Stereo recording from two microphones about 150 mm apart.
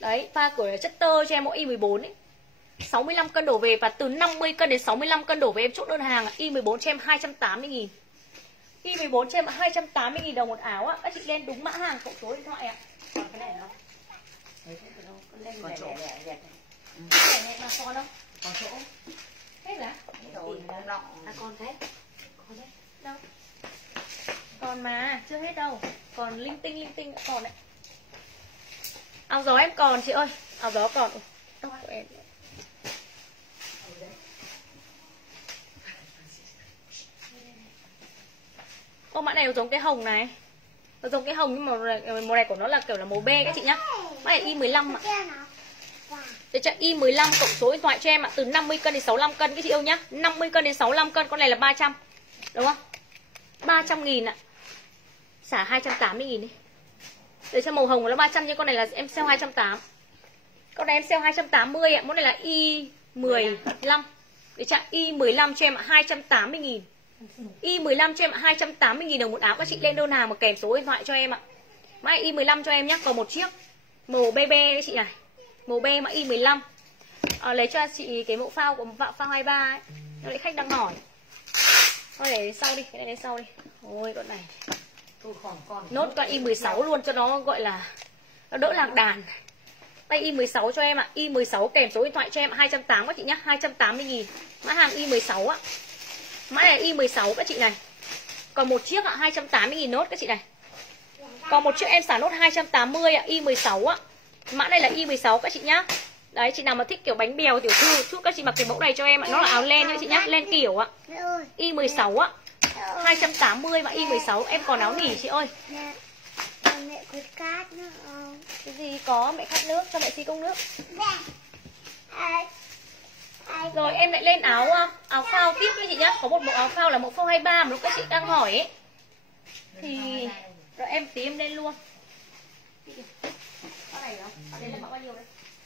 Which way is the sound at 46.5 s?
5° left (ahead or behind).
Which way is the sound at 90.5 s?
15° left (ahead or behind).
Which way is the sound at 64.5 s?
15° left (ahead or behind).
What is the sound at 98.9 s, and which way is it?
A woman's voice, 10° left (ahead or behind).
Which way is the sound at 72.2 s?
15° left (ahead or behind).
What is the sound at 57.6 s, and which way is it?
A woman's voice, 15° left (ahead or behind).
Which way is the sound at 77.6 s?
10° left (ahead or behind).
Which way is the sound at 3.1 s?
15° left (ahead or behind).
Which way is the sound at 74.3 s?
15° left (ahead or behind).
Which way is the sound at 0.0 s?
15° left (ahead or behind).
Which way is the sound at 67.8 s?
15° left (ahead or behind).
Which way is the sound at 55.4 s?
10° left (ahead or behind).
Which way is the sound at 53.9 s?
10° left (ahead or behind).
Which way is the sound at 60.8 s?
15° left (ahead or behind).